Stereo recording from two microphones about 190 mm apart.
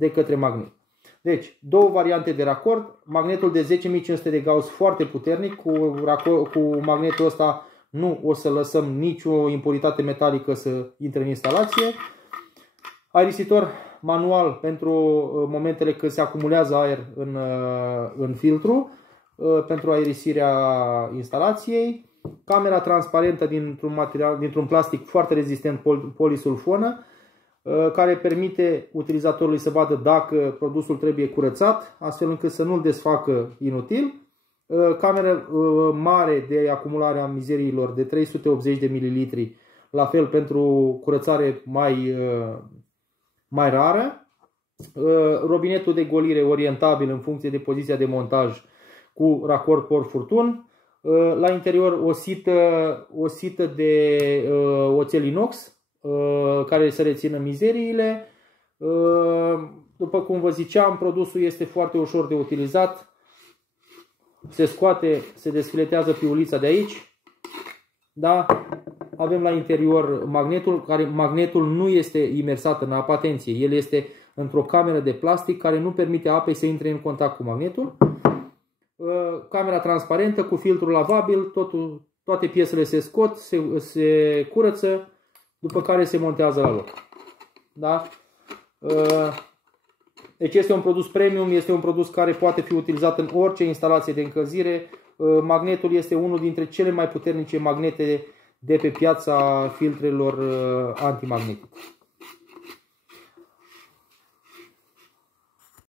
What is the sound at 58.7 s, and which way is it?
Mantra, 40° left (ahead or behind).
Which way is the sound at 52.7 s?
15° left (ahead or behind).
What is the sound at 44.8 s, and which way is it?
Speech, 55° left (ahead or behind).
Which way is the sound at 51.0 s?
50° left (ahead or behind).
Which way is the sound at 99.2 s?
45° left (ahead or behind).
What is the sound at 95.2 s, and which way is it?
Speech, 45° left (ahead or behind).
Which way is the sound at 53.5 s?
50° left (ahead or behind).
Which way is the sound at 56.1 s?
50° left (ahead or behind).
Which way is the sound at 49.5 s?
55° left (ahead or behind).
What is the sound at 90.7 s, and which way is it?
Speech, 50° left (ahead or behind).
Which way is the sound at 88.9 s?
25° left (ahead or behind).